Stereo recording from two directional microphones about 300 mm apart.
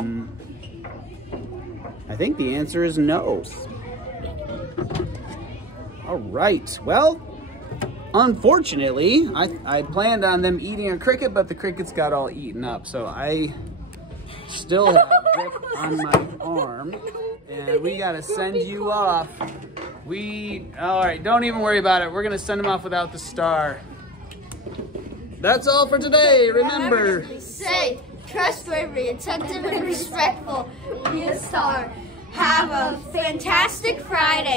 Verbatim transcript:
I think the answer is no. All right, well, unfortunately, I, I planned on them eating a cricket, but the crickets got all eaten up. So I still have grip on my arm, and we gotta send you off. We, all right, don't even worry about it. We're gonna send them off without the star. That's all for today. Remember, be safe, trustworthy, attentive, and respectful. Be a star. Have a fantastic Friday.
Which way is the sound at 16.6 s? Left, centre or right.
Centre.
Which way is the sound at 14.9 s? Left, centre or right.
Right.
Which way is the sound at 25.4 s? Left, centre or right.
Centre.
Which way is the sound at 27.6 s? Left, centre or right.
Centre.